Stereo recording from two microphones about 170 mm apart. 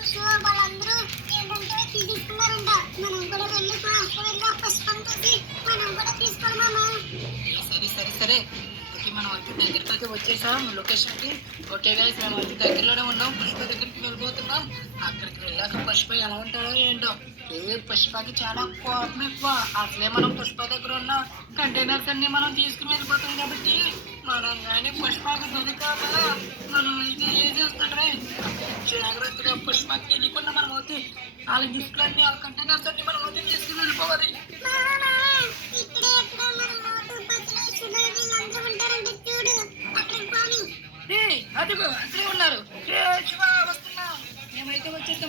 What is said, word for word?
So వాళ్ళందరూ ఏంటంటే తీసుకున్నారంట. మనం కూడా వెళ్ళి పుష్పం చూసి మనం కూడా తీసుకోవాలి మామ. సరే సరే సరే మనం అతి దగ్గరికి అయితే వచ్చేసాం లొకేషన్ కి. ఓకే గైస్, మేము అతి దగ్గరలోనే ఉన్నాం. పుష్ప దగ్గరికి వెళ్ళిపోతున్నాం. అక్కడికి వెళ్ళాక పుష్ప ఎలా ఉంటాడో ఏంటో. ఏ పుష్పకి చాలా కోపం ఎక్కువ. అసలే మనం పుష్ప దగ్గర ఉన్న కంటైనర్స్ అన్ని మనం తీసుకుని వెళ్ళిపోతాం కాబట్టి మనం కానీ పుష్పకి దొరికాక మనం ఇది ఏం చేస్తాడే జాగ్రత్తగా పుష్పకి తెలియకుండా మనం అవుతే వాళ్ళ గిఫ్ట్లు అన్ని ఆ కంటైనర్స్ అన్ని మనం అవుతే తీసుకుని వెళ్ళిపోవాలి. అదిగో అక్కడే ఉన్నారు. వస్తున్నా, మేమైతే వచ్చేస్తాం.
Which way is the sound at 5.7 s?
15° right (ahead or behind).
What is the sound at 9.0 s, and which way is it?
A woman's voice, 20° right (ahead or behind).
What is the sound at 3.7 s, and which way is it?
Bird, 10° right (ahead or behind).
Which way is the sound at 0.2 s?
10° right (ahead or behind).